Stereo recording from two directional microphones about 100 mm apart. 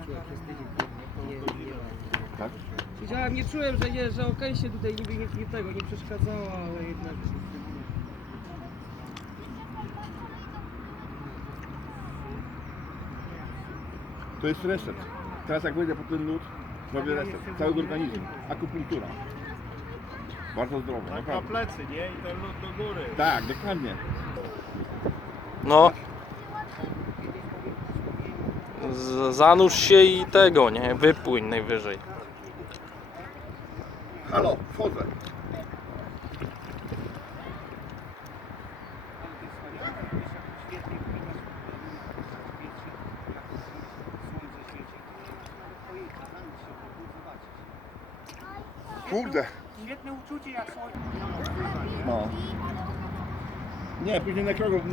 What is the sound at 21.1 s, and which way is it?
Speech, 10° left (ahead or behind).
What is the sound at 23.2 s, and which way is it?
Speech, 10° right (ahead or behind).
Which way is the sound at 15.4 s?
15° right (ahead or behind).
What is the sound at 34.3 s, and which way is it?
Speech, 5° right (ahead or behind).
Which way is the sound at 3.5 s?
10° right (ahead or behind).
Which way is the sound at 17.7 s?
15° right (ahead or behind).